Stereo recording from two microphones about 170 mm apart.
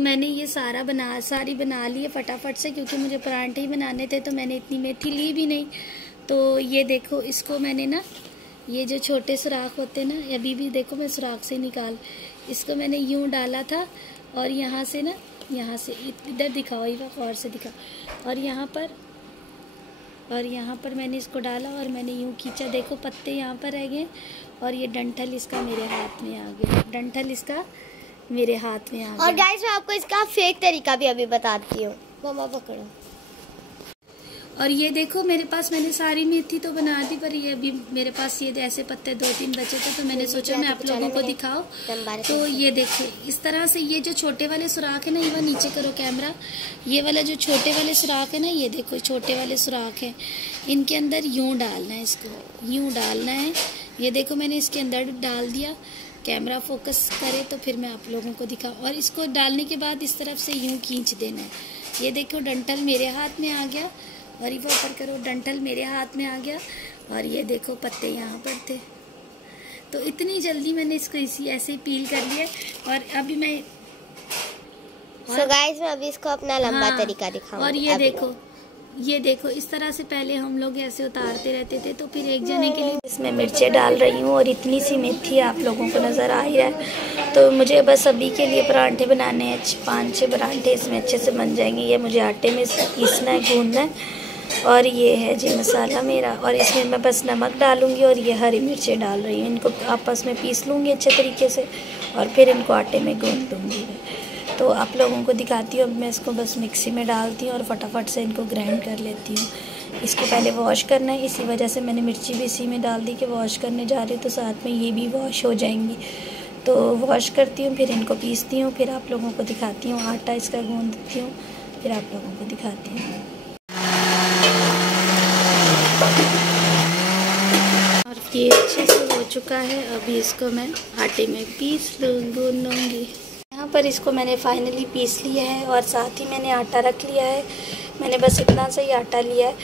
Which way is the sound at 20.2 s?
40° left (ahead or behind).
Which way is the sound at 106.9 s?
Centre (ahead or behind).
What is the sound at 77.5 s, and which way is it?
A woman's voice, 70° left (ahead or behind).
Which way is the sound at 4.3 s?
50° left (ahead or behind).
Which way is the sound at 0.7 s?
55° left (ahead or behind).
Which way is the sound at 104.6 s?
5° right (ahead or behind).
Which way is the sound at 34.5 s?
65° left (ahead or behind).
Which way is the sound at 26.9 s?
50° left (ahead or behind).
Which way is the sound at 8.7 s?
55° left (ahead or behind).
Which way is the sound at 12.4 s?
55° left (ahead or behind).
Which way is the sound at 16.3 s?
55° left (ahead or behind).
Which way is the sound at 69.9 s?
75° left (ahead or behind).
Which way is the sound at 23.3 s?
45° left (ahead or behind).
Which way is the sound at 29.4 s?
5° right (ahead or behind).